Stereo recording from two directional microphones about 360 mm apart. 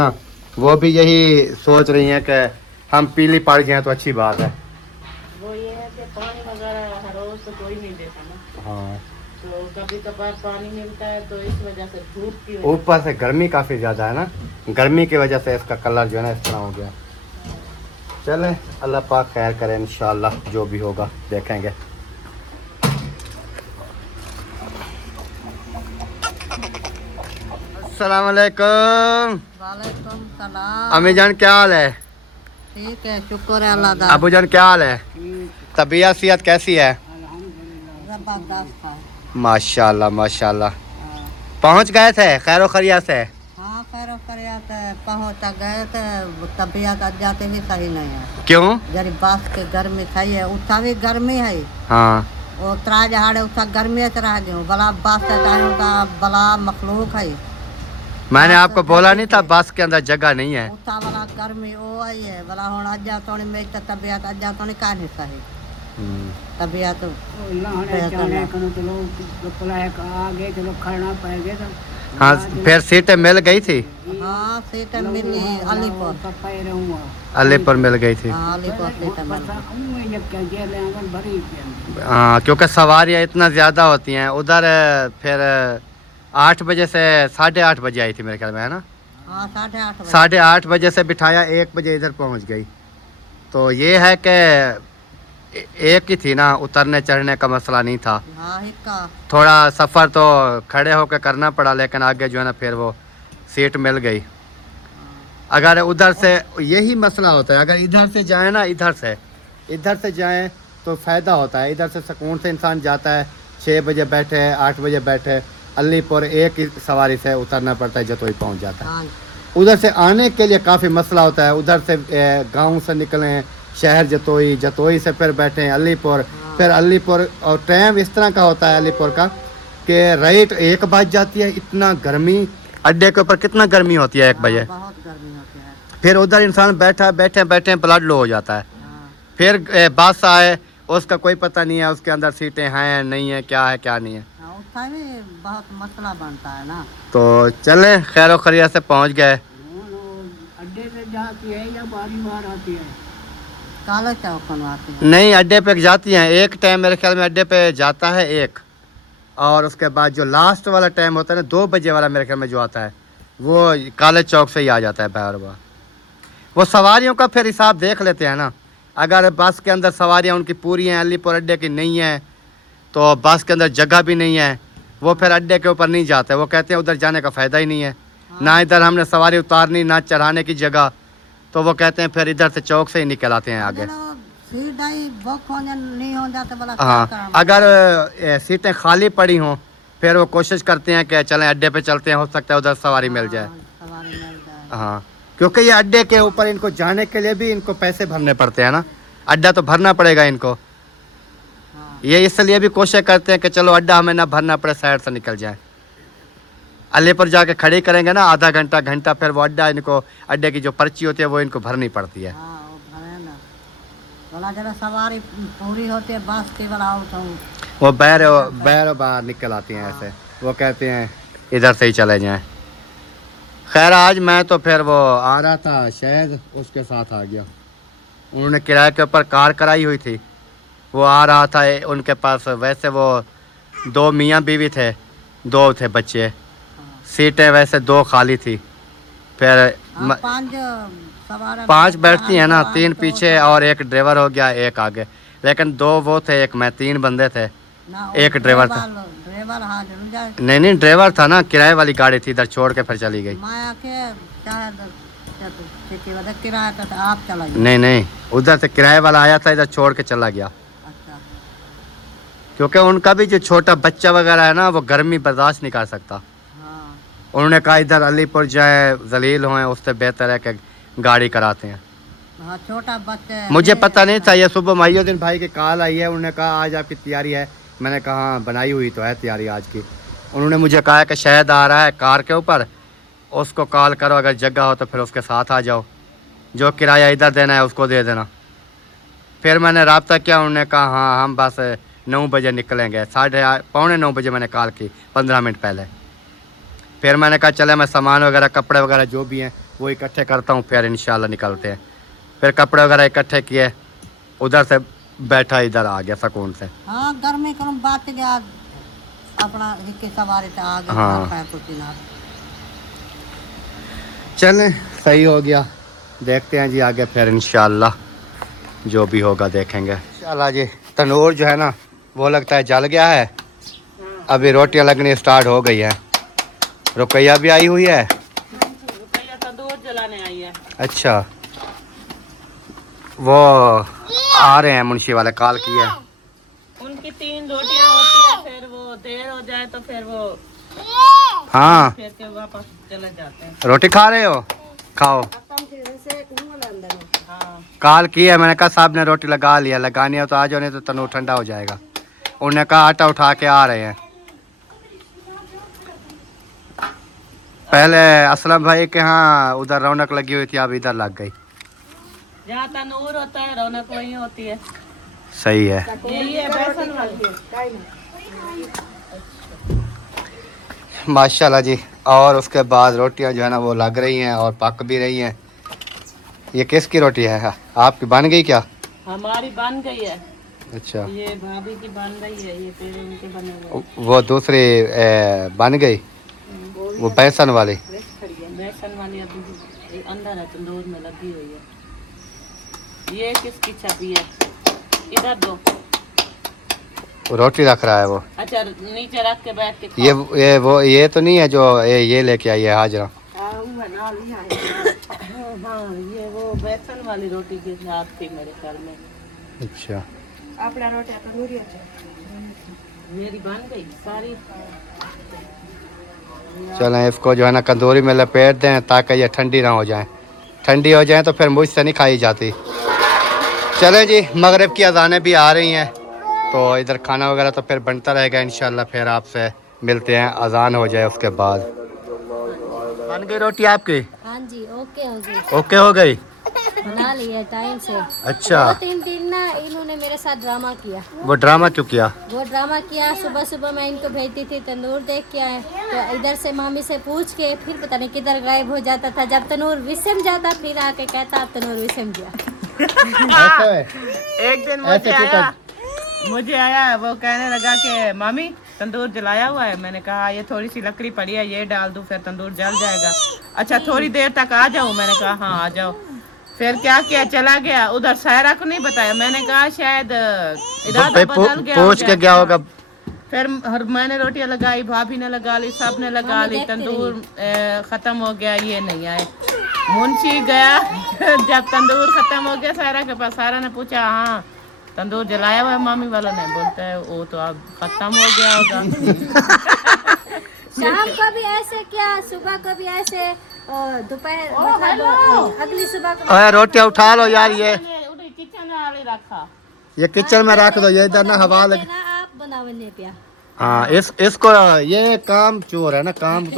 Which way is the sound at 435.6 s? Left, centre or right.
Centre.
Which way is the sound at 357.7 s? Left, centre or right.
Centre.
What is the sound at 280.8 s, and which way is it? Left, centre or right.
A man's voice, centre.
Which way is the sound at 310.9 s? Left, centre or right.
Centre.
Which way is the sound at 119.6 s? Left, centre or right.
Centre.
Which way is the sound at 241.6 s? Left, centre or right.
Centre.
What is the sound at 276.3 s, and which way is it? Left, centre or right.
Speech, centre.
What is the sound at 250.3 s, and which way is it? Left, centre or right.
Speech, centre.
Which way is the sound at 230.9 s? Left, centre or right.
Centre.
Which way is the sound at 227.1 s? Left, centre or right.
Left.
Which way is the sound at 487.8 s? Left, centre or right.
Centre.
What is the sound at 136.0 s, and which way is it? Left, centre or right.
A man's voice, centre.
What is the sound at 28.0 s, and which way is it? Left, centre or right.
Speech, centre.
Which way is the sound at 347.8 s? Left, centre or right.
Centre.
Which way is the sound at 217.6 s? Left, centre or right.
Centre.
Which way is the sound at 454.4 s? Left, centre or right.
Centre.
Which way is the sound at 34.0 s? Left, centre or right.
Centre.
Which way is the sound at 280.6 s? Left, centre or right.
Right.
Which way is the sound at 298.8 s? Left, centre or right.
Centre.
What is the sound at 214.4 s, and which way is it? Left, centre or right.
Speech, centre.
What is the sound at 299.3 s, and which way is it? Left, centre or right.
Speech, centre.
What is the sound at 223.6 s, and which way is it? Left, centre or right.
Speech, centre.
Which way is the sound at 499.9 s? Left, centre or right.
Centre.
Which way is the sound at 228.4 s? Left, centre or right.
Centre.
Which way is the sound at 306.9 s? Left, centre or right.
Centre.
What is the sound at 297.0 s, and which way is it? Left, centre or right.
A man's voice, centre.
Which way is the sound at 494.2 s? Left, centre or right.
Centre.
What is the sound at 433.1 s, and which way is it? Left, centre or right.
Speech, centre.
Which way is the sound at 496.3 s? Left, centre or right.
Centre.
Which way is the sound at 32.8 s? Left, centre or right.
Centre.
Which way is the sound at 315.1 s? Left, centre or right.
Centre.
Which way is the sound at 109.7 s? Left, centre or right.
Centre.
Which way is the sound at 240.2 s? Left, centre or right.
Centre.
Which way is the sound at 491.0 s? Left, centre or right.
Centre.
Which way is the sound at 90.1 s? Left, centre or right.
Centre.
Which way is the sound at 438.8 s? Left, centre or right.
Centre.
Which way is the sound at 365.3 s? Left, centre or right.
Centre.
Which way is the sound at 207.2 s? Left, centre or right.
Centre.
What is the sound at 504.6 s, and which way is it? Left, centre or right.
Speech, centre.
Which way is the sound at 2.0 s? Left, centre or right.
Centre.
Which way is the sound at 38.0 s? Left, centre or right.
Centre.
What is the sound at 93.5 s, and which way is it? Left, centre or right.
Speech, centre.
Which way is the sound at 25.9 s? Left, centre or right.
Centre.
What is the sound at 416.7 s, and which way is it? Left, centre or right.
Speech, centre.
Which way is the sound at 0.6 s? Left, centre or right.
Centre.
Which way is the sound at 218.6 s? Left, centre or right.
Centre.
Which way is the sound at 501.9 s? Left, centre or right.
Centre.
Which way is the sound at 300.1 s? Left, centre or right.
Right.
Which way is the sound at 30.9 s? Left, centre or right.
Centre.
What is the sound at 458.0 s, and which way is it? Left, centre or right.
Speech, centre.